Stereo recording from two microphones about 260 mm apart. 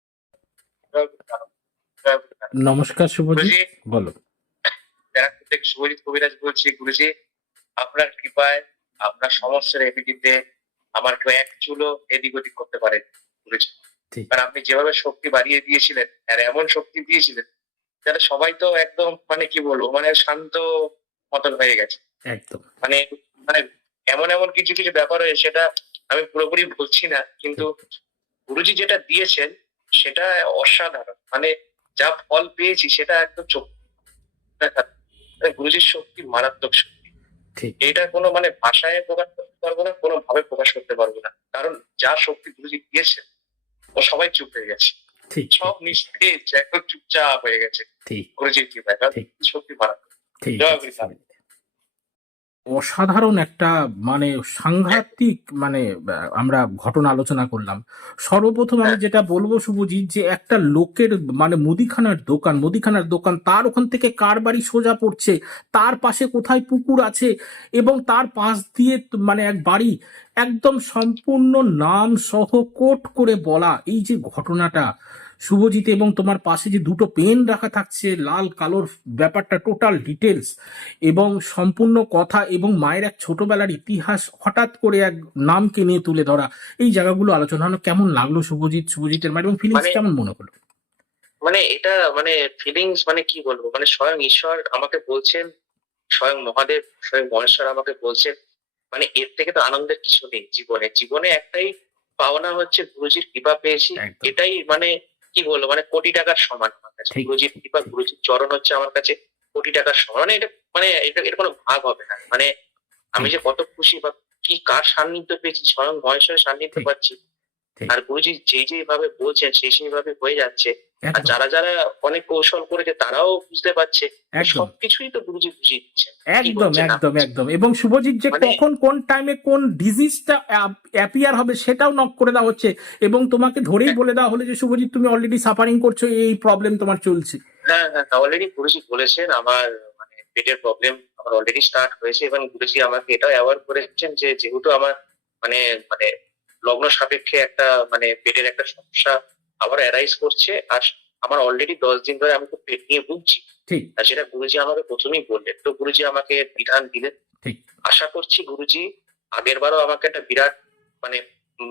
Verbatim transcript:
নমস্কার শুভজি, বলো। শুভজিৎ কবিরাজ বলছি। গুরুজি, আপনার কৃপায় আপনার সমস্যার এদিকে আমার কেউ এক চুলো এদিক ওদিক করতে পারে গুরুজি। কারণ আপনি যেভাবে শক্তি বাড়িয়ে দিয়েছিলেন আর এমন শক্তি দিয়েছিলেন যাতে সবাই তো একদম মানে কি বলবো মানে শান্ত মতন হয়ে গেছে একদম। মানে মানে এমন এমন কিছু কিছু ব্যাপার হয়ে সেটা আমি পুরোপুরি বলছি না, কিন্তু গুরুজি যেটা দিয়েছেন সেটা অসাধারণ। মানে যা ফল পেয়েছি সেটা একদম চোখ দেখা, গুরুজির শক্তি মারাত্মক শক্তি। এটা কোনো মানে ভাষায় প্রকাশ করতে পারবো না, কোনো ভাবে প্রকাশ করতে পারবো না, কারণ যা শক্তি গুরুজি দিয়েছেন ও সবাই চুপ হয়ে গেছে, সব নিষ্ঠেজ একদম চুপচাপ হয়ে গেছে গুরুজির কৃপায়। শক্তি মারাত্মক। অসাধারণ একটা মানে সাংঘাতিক মানে আমরা ঘটনা আলোচনা করলাম। সর্বপ্রথম আমি যেটা বলবো শুভজিৎ, যে একটা লোকের মানে মুদিখানার দোকান মুদিখানার দোকান তার ওখান থেকে কার বাড়ি সোজা পড়ছে, তার পাশে কোথায় পুকুর আছে এবং তার পাশ দিয়ে মানে এক বাড়ি একদম সম্পূর্ণ নাম সহ কোট করে বলা, এই যে ঘটনাটা শুভজিৎ, এবং তোমার পাশে যে দুটো পেন রাখা থাকছে লাল কালোর ব্যাপারটা টোটাল ডিটেলস এবং সম্পূর্ণ কথা এবং মায়ের এক ছোটবেলার ইতিহাস হঠাৎ করে এক নামকে নিয়ে তুলে ধরা, এই জায়গাগুলো আলোচনা হলো। কেমন লাগলো শুভজিৎ, শুভজিতের মায়ের এবং ফিলিংস কেমন মনে হলো? মানে এটা মানে ফিলিংস মানে কি বলবো, মানে স্বয়ং ঈশ্বর আমাকে বলছেন, স্বয়ং মহাদেব স্বয়ং মহেশ্বর আমাকে বলছেন, মানে এর থেকে তো আনন্দের কিছু নেই জীবনে। জীবনে একটাই পাওনা হচ্ছে গুরুজির কৃপা পেয়েছি, এটাই মানে কি বলবো মানে কোটি টাকার সমান আমার কাছে। গুরুজির কৃপা গুরুজির চরণ হচ্ছে আমার কাছে কোটি টাকার সমান। মানে এটা মানে এটা এর কোনো ভাগ হবে না। মানে আমি যে কত খুশি বা কি কার সান্নিধ্য পেয়েছি, স্বয়ং মহেশ্বরের সান্নিধ্য পাচ্ছি, আর গুরুজি যেই যেই ভাবে বলছেন সেই সেই ভাবে হয়ে যাচ্ছে। আর যারা যারা অনেক কৌশল করেছে তারাও বুঝতে পারছে সবকিছুই তো গুরুজি বুঝিয়ে দিচ্ছেন। একদম একদম একদম। এবং শুভজিৎ যে কখন কোন টাইমে কোন ডিজিজটা অ্যাপিয়ার হবে সেটাও নক করে দেওয়া হচ্ছে এবং তোমাকে ধরেই বলে দেওয়া হলো যে শুভজিৎ তুমি অলরেডি সাফারিং করছো, এই প্রবলেম তোমার চলছে। হ্যাঁ হ্যাঁ, অলরেডি গুরুজি বলেছেন আমার মানে পেটের প্রবলেম আমার অলরেডি স্টার্ট হয়েছে এবং গুরুজি আমাকে এটাও অ্যাওয়ার্ড করেছেন যে যেহেতু আমার মানে মানে লগ্ন সাপেক্ষে একটা মানে পেটের একটা সমস্যা আবার অ্যারাইজ করছে, আর আমার অলরেডি দশ দিন ধরে আমি খুব পেট নিয়ে ভুগছি, আর সেটা গুরুজি আমাকে প্রথমেই বললেন। তো গুরুজি আমাকে বিধান দিলেন। আশা করছি গুরুজি আগের বারও আমাকে একটা বিরাট মানে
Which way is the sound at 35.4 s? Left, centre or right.
Centre.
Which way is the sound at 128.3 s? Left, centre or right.
Centre.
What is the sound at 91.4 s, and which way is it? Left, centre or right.
A man's voice, centre.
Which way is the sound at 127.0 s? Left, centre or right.
Centre.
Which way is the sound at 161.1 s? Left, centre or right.
Centre.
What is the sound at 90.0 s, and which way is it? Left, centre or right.
Speech, centre.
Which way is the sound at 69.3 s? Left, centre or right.
Centre.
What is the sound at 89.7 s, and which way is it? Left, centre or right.
A man's voice, centre.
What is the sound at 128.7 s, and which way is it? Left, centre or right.
Speech, centre.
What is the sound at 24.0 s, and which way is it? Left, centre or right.
Speech, centre.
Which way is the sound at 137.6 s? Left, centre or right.
Centre.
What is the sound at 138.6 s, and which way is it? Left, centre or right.
Speech, centre.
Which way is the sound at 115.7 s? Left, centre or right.
Centre.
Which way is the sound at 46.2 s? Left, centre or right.
Centre.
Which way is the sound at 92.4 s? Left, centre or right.
Centre.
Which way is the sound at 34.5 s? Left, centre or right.
Centre.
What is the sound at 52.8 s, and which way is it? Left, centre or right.
Speech, centre.